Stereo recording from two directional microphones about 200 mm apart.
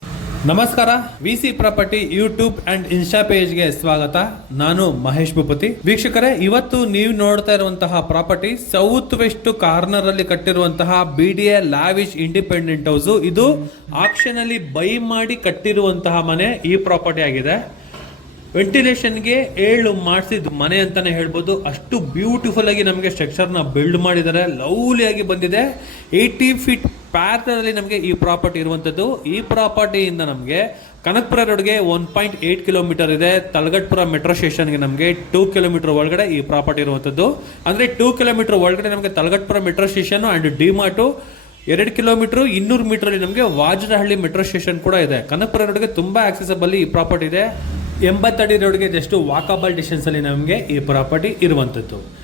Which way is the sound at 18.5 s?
45° left (ahead or behind).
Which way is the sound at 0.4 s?
40° left (ahead or behind).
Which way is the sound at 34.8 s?
45° left (ahead or behind).